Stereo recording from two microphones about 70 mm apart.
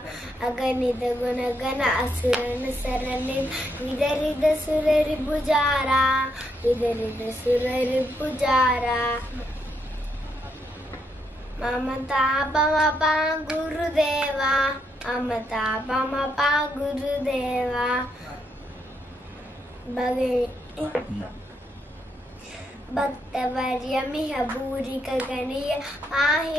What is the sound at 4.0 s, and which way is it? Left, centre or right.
Child singing, centre.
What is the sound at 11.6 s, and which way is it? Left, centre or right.
Child singing, centre.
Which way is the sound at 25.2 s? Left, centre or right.
Centre.